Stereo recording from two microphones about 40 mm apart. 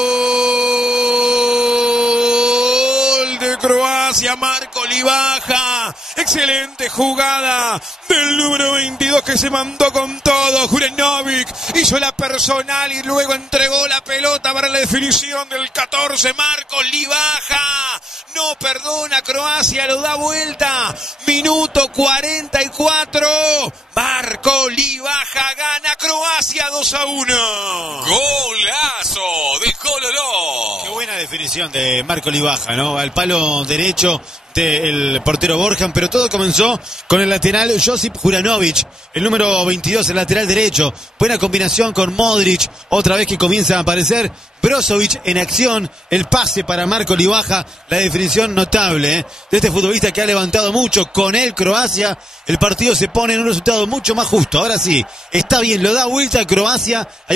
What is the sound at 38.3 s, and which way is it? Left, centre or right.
A man's voice, centre.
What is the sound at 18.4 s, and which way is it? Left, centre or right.
Speech, centre.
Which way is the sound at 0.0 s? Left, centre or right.
Centre.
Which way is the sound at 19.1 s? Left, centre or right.
Centre.